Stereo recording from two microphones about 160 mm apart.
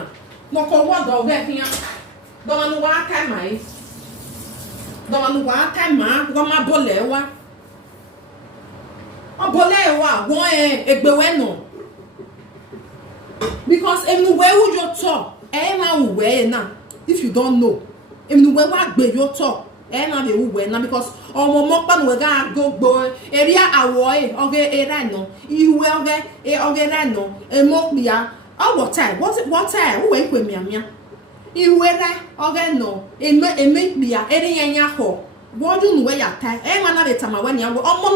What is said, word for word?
Mon ko wado ve fian. Do ma nu wa ka mai. Do ma nu wa ka ma, wo ma bole wa. O bole wa, wo e egbewe no. Because if you wear your talk, everyone will wear now. If you don't know, if you wear what be your talk, everyone will wear now because on moment when we go go area away okay area no, you will get a okay no, a mock me ah. Oh what time? What what time? Who went with me ah? You wear that okay no, a make a make me ah. Area ya ho. What do you wear your time? Everyone have a time when you are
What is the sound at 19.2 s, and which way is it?
Speech, 35° left (ahead or behind).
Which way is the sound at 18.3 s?
35° left (ahead or behind).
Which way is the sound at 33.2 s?
30° left (ahead or behind).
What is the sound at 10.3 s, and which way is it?
A woman's voice, 45° left (ahead or behind).